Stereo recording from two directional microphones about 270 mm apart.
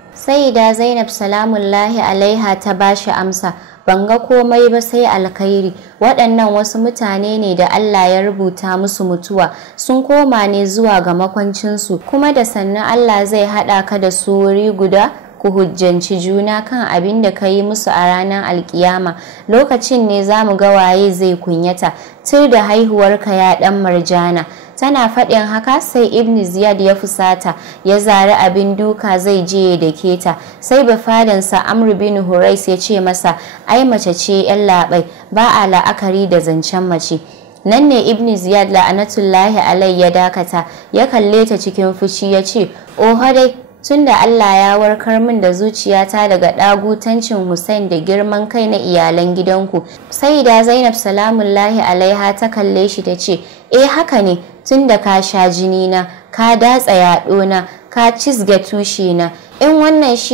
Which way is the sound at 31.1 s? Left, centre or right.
Centre.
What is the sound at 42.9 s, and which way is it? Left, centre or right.
A woman's voice, centre.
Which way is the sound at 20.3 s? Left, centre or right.
Centre.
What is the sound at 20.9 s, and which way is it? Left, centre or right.
A woman's voice, centre.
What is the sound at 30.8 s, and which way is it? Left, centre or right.
Speech, centre.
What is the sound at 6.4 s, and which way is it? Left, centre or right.
A woman's voice, centre.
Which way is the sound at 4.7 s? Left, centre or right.
Centre.